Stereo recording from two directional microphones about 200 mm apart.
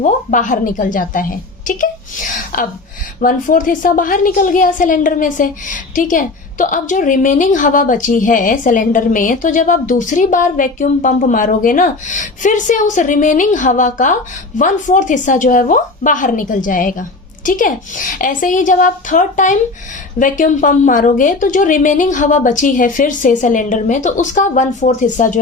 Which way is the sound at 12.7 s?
40° left (ahead or behind).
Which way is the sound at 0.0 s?
40° left (ahead or behind).